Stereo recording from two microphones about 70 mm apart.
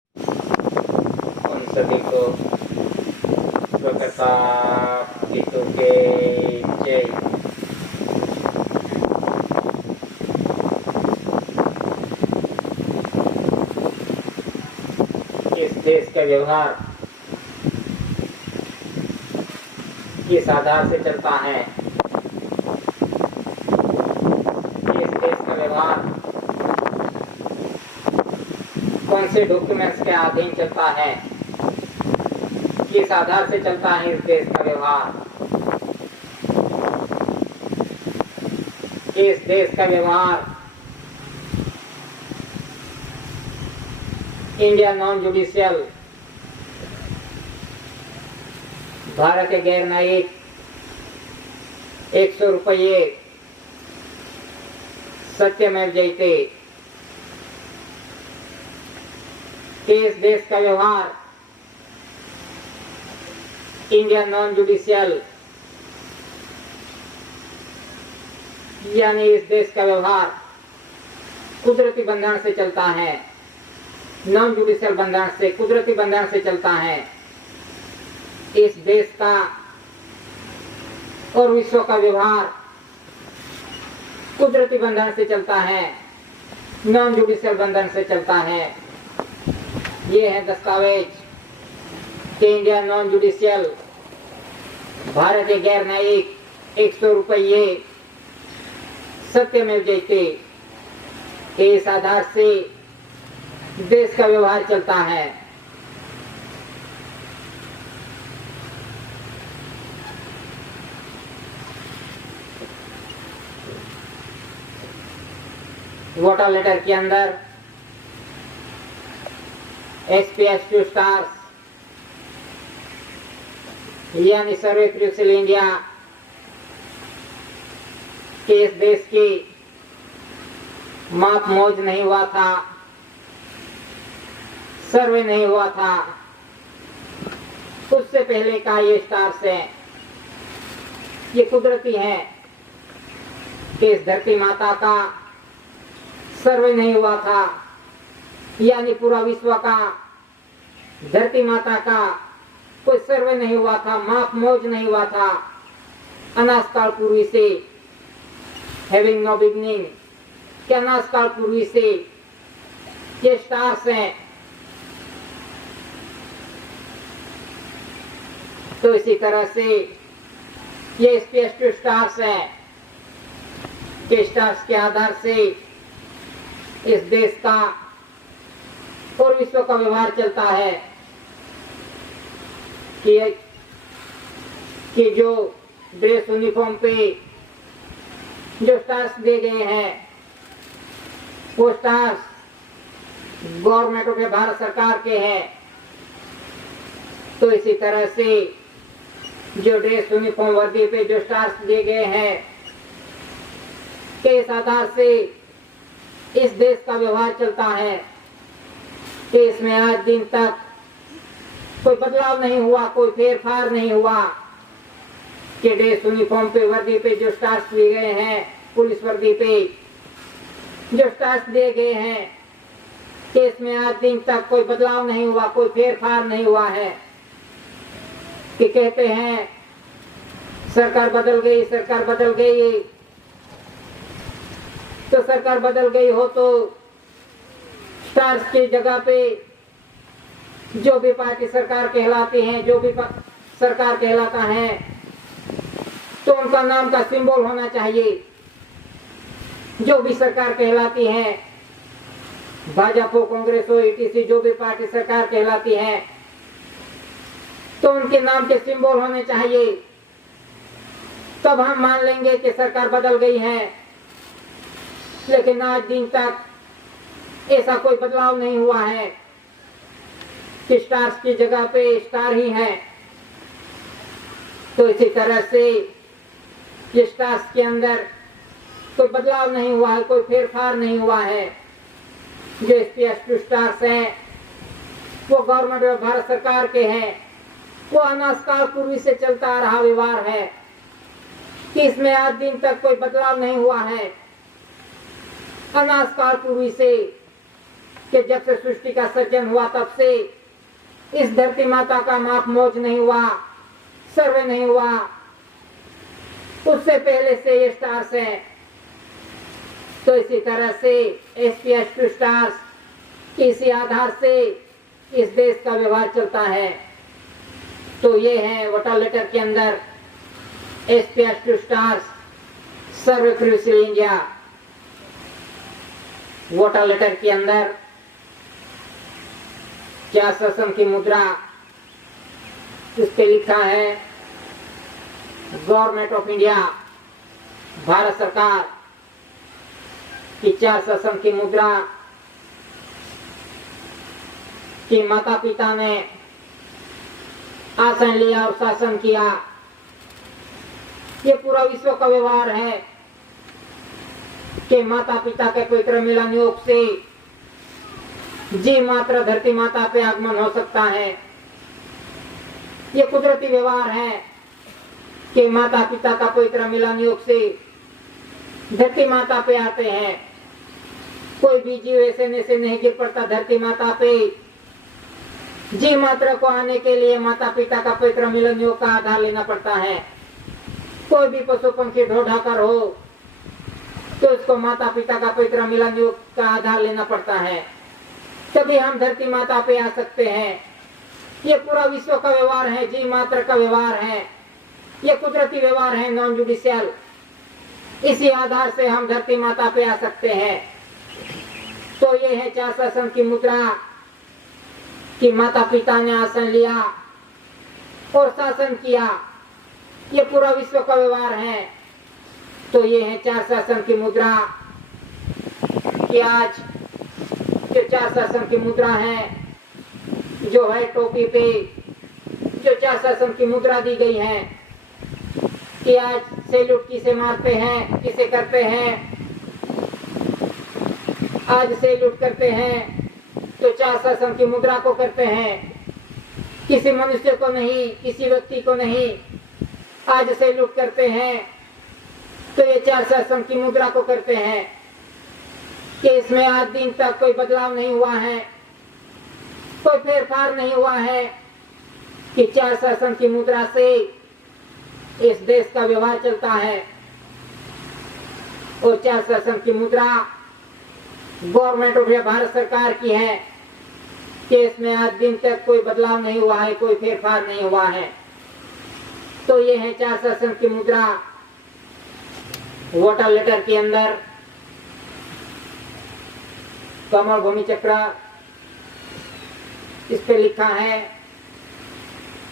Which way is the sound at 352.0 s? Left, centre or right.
Right.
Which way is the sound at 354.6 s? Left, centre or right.
Right.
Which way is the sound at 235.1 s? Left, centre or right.
Right.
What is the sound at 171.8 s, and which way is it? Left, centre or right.
A woman's voice, right.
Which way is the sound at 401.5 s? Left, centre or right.
Right.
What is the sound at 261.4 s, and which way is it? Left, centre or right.
A woman's voice, right.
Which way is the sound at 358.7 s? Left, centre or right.
Right.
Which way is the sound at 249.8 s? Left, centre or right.
Right.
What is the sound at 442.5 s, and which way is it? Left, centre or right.
Speech, right.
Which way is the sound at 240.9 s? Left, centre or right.
Right.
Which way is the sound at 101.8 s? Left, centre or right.
Right.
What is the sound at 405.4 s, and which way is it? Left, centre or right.
A woman's voice, right.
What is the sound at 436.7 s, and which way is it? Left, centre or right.
Speech, right.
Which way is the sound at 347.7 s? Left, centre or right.
Right.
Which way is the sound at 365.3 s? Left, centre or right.
Right.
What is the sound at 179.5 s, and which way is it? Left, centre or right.
A woman's voice, right.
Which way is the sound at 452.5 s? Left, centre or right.
Right.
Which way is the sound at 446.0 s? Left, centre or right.
Right.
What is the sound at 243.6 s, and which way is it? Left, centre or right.
Speech, right.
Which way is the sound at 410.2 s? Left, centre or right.
Right.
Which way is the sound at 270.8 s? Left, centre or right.
Right.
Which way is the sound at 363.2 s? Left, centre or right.
Right.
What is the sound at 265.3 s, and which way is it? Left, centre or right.
A woman's voice, right.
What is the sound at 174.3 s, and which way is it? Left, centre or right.
A woman's voice, right.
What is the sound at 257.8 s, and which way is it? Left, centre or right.
A woman's voice, right.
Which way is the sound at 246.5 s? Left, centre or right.
Right.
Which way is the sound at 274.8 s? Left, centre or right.
Right.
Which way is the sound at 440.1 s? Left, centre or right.
Right.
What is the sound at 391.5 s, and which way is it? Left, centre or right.
A woman's voice, right.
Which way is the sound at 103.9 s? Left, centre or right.
Right.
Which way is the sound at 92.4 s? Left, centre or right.
Right.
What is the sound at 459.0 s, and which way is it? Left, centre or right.
Speech, right.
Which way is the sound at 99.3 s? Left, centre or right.
Right.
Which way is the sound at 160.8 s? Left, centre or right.
Right.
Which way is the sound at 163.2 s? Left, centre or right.
Right.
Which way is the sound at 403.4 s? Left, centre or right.
Right.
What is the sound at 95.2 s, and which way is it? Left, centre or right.
A woman's voice, right.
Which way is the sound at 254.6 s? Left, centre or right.
Right.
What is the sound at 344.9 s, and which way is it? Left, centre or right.
Speech, right.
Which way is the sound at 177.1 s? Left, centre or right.
Right.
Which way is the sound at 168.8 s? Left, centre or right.
Right.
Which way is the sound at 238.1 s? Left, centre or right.
Right.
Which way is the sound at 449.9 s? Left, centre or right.
Right.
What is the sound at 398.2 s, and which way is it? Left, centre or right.
A woman's voice, right.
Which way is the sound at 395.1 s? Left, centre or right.
Right.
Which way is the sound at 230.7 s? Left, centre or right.
Right.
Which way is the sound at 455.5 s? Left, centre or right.
Right.